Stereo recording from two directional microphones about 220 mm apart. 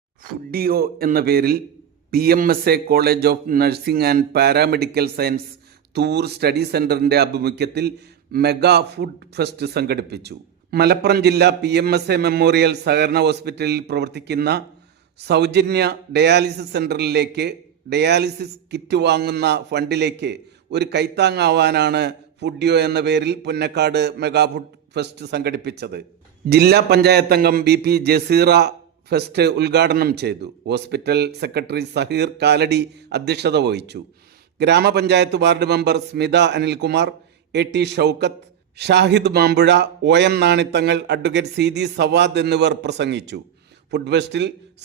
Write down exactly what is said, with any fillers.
ഫുഡിയോ എന്ന പേരിൽ P M S A college of nursing and paramedical science Toor study സെൻറ്ററിൻ്റെ ആഭിമുഖ്യത്തിൽ മെഗാ ഫുഡ് ഫെസ്റ്റ് സംഘടിപ്പിച്ചു. മലപ്പുറം ജില്ലാ P M S A memorial സഹകരണ ഹോസ്പിറ്റലിൽ പ്രവർത്തിക്കുന്ന സൗജന്യ ഡയാലിസിസ് സെൻറ്ററിലേക്ക് ഡയാലിസിസ് കിറ്റ് വാങ്ങുന്ന ഫണ്ടിലേക്ക് ഒരു കൈത്താങ്ങാവാനാണ് ഫുഡിയോ എന്ന പേരിൽ പുന്നക്കാട് മെഗാ ഫുഡ് ഫെസ്റ്റ് സംഘടിപ്പിച്ചത്. ജില്ലാ പഞ്ചായത്ത് അംഗം ബി പി ജസീറ ഫെസ്റ്റ് ഉദ്ഘാടനം ചെയ്തു. ഹോസ്പിറ്റൽ സെക്രട്ടറി സഹീർ കാലടി അധ്യക്ഷത വഹിച്ചു. ഗ്രാമപഞ്ചായത്ത് ward member Smitha Anilkumar, A T Shoukath, Shahid Mampuzha, O M നാണിത്തങ്ങൾ, advocate C the Savad എന്നിവർ പ്രസംഗിച്ചു. ഫുഡ് ഫെസ്റ്റിൽ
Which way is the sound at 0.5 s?
40° right (ahead or behind).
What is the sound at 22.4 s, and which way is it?
A man's voice, 50° right (ahead or behind).